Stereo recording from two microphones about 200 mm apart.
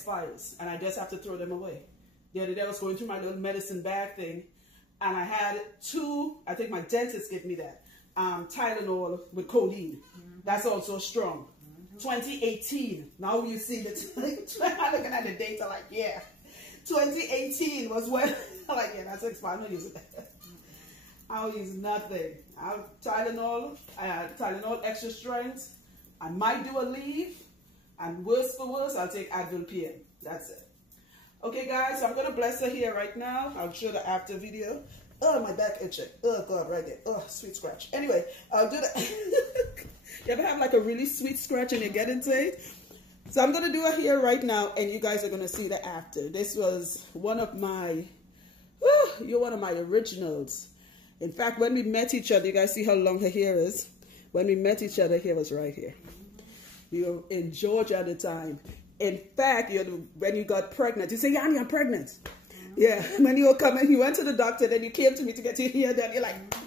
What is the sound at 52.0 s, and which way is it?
Speech, 45° left (ahead or behind).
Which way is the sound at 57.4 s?
35° left (ahead or behind).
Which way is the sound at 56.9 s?
20° left (ahead or behind).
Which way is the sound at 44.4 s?
20° left (ahead or behind).